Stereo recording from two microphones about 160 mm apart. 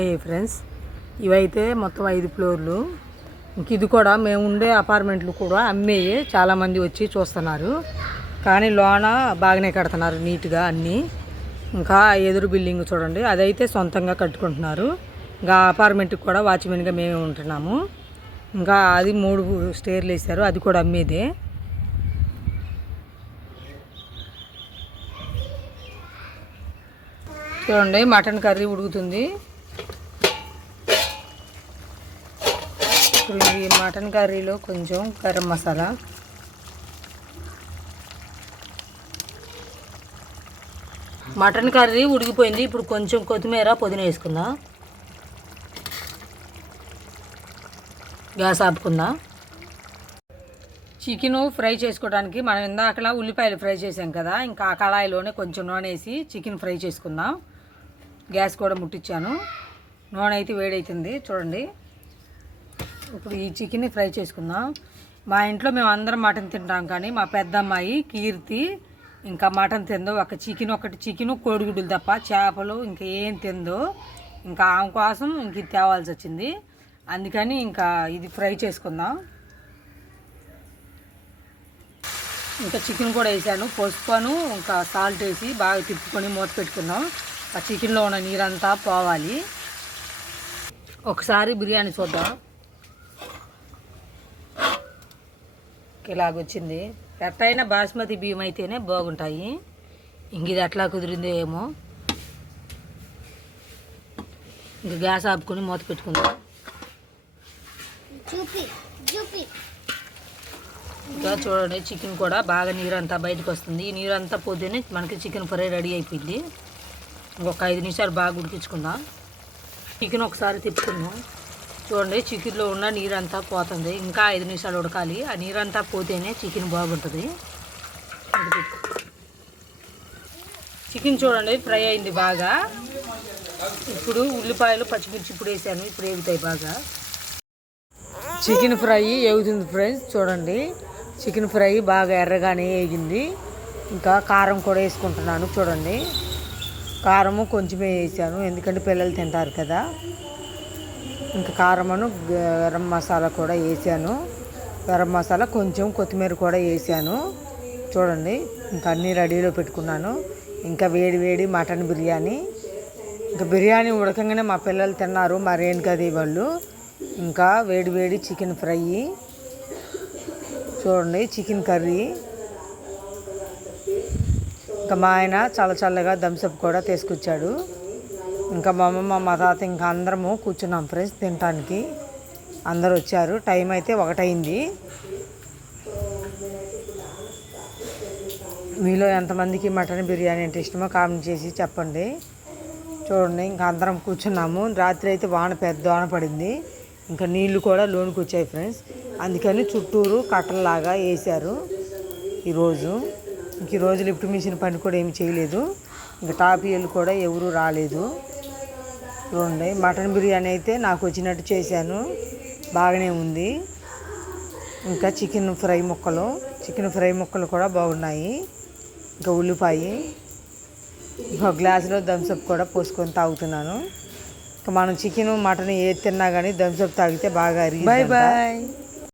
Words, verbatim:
ఏ friends, ఇవైతే మొత్తం ఐదు ఫ్లోర్లు. ఇంక ఇది కూడా మేము ఉండే అపార్ట్మెంట్లు కూడా అమ్మేయే. చాలామంది వచ్చి చూస్తున్నారు, కానీ లోన బాగానే కడుతున్నారు నీట్గా అన్నీ. ఇంకా ఎదురు బిల్డింగ్ చూడండి, అదైతే సొంతంగా కట్టుకుంటున్నారు. ఇంకా అపార్ట్మెంట్కి కూడా వాచ్మెన్గా మేమే ఉంటున్నాము. ఇంకా అది మూడు స్టేర్లు వేసారు, అది కూడా అమ్మేదే. చూడండి మటన్ కర్రీ ఉడుకుతుంది. ఇప్పుడు ఈ మటన్ కర్రీలో కొంచెం గరం మసాలా, మటన్ కర్రీ ఉడికిపోయింది. ఇప్పుడు కొంచెం కొత్తిమీర పుదీనా వేసుకుందా. గ్యాస్ ఆపుకుందా. చికెను ఫ్రై చేసుకోవడానికి మనం ఇందాకలా ఉల్లిపాయలు ఫ్రై చేసాం కదా, ఇంకా ఆ కళాయిలోనే కొంచెం నూనె వేసి చికెన్ ఫ్రై చేసుకుందాం. గ్యాస్ కూడా ముట్టించాను, నూనె అయితే వేడవుతుంది చూడండి. ఇప్పుడు ఈ చికెన్ని ఫ్రై చేసుకుందాం. మా ఇంట్లో మేము అందరం మటన్ తింటాం, కానీ మా పెద్దమ్మాయి కీర్తి ఇంకా మటన్ తిందో. ఒక చికెన్ ఒకటి చికెను కోడిగుడ్డులు తప్ప చేపలు ఇంకా ఏం తిందో. ఇంకా ఆమె కోసం ఇంక ఇది తేవాల్సి వచ్చింది, అందుకని ఇంకా ఇది ఫ్రై చేసుకుందాం. ఇంకా చికెన్ కూడా వేసాను, పసుపును ఇంకా సాల్ట్ వేసి బాగా తిప్పుకొని మూత పెట్టుకుందాం. ఆ చికెన్లో ఉన్న నీరంతా పోవాలి. ఒకసారి బిర్యానీ చూద్దాం. ఇలాగొచ్చింది. ఎట్టయినా బాస్మతి బియ్యం అయితేనే బాగుంటాయి. ఇంక ఇది ఎట్లా కుదిరిందో ఏమో. ఇంక గ్యాస్ ఆపుకొని మూత పెట్టుకుందాం. ఇంకా చూడండి చికెన్ కూడా బాగా నీరంతా బయటకు వస్తుంది. ఈ నీరంతా పోతేనే మనకి చికెన్ ఫ్రై రెడీ అయిపోయింది. ఇంకొక ఐదు నిమిషాలు బాగా ఉడికించుకుందాం. చికెన్ ఒకసారి తిప్పుకుందాం. చూడండి చికెన్లో ఉన్న నీరంతా పోతుంది. ఇంకా ఐదు నిమిషాలు ఉడకాలి. ఆ నీరంతా పోతేనే చికెన్ బాగుంటుంది. చికెన్ చూడండి ఫ్రై అయింది బాగా. ఇప్పుడు ఉల్లిపాయలు పచ్చిమిర్చి ఇప్పుడు వేసాను, ఇప్పుడు వేగుతాయి బాగా. Chicken fry వేగుతుంది friends. చూడండి చికెన్ ఫ్రై బాగా ఎర్రగానే వేగింది. ఇంకా కారం కూడా వేసుకుంటున్నాను. చూడండి కారము కొంచెమే వేసాను, ఎందుకంటే పిల్లలు తింటారు కదా. ఇంకా కారమును గరం మసాలా కూడా వేసాను. గరం మసాలా కొంచెం కొత్తిమీర కూడా వేసాను. చూడండి ఇంకా అన్నీ రెడీలో పెట్టుకున్నాను. ఇంకా వేడి వేడి మటన్ బిర్యానీ. ఇంకా బిర్యానీ ఉడకంగానే మా పిల్లలు తిన్నారు, మరేం కది వాళ్ళు. ఇంకా వేడి వేడి చికెన్ ఫ్రై. చూడండి చికెన్ కర్రీ. ఇంకా మా ఆయన చల్ల చల్లగా థమ్సప్ కూడా తీసుకొచ్చాడు. ఇంకా మా అమ్మమ్మ మా తాత ఇంకా అందరము కూర్చున్నాం ఫ్రెండ్స్ తినటానికి. అందరు వచ్చారు. టైం అయితే ఒకటైంది. మీలో ఎంతమందికి మటన్ బిర్యానీ అంటే ఇష్టమో కామెంట్ చేసి చెప్పండి. చూడండి ఇంకా అందరం కూర్చున్నాము. రాత్రి అయితే వాన పెద్ద వాన పడింది. ఇంకా నీళ్లు కూడా లోనికి వచ్చాయి ఫ్రెండ్స్. అందుకని చుట్టూరు కట్టలాగా వేసారు ఈరోజు. ఇంక ఈరోజు లిఫ్ట్ మిషన్ పని కూడా ఏమి చేయలేదు. ఇంకా టాపియలు కూడా ఎవరు రాలేదు. చూడండి మటన్ బిర్యానీ అయితే నాకు వచ్చినట్టు చేశాను, బాగానే ఉంది. ఇంకా చికెన్ ఫ్రై ముక్కలు చికెన్ ఫ్రై ముక్కలు కూడా బాగున్నాయి. ఇంకా ఉల్లిపాయ, ఒక గ్లాసులో థమ్సప్ కూడా పోసుకొని తాగుతున్నాను. ఇంకా మనం చికెన్ మటన్ ఏది తిన్నా కానీ థమ్సప్ తాగితే బాగా అరిగి. Bye bye.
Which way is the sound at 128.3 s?
10° left (ahead or behind).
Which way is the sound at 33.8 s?
5° right (ahead or behind).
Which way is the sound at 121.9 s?
5° right (ahead or behind).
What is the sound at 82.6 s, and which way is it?
Speech, centre (ahead or behind).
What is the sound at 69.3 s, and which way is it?
Speech, 10° right (ahead or behind).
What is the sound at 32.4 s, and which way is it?
Rub, 5° left (ahead or behind).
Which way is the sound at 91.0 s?
10° right (ahead or behind).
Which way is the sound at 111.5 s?
Centre (ahead or behind).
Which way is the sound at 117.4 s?
Centre (ahead or behind).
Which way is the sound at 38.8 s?
55° right (ahead or behind).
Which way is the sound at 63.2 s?
15° right (ahead or behind).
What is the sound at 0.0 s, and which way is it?
Speech, 5° right (ahead or behind).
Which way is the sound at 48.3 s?
5° right (ahead or behind).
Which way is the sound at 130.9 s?
10° right (ahead or behind).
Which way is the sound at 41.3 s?
10° right (ahead or behind).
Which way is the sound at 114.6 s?
5° right (ahead or behind).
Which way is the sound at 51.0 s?
5° right (ahead or behind).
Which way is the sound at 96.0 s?
10° right (ahead or behind).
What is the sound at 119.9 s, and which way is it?
Speech, 10° right (ahead or behind).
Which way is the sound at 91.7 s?
15° right (ahead or behind).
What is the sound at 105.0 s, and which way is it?
Speech, 5° right (ahead or behind).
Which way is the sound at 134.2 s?
10° right (ahead or behind).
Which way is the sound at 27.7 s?
5° right (ahead or behind).